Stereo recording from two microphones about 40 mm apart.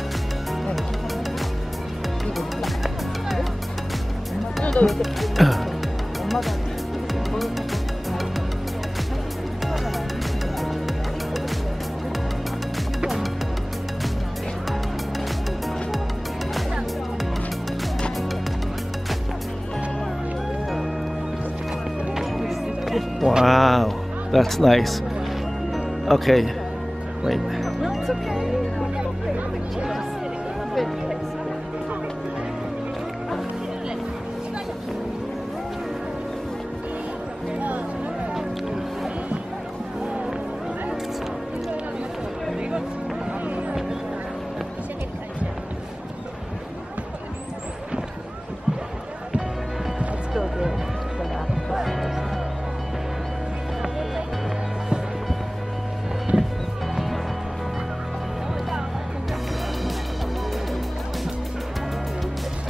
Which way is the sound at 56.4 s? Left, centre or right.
Centre.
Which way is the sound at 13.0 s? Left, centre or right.
Centre.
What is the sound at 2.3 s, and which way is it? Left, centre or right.
Music, centre.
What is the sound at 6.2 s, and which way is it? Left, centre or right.
Music, centre.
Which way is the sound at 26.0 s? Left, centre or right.
Centre.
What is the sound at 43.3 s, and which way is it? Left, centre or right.
Vehicle, right.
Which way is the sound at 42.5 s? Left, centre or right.
Right.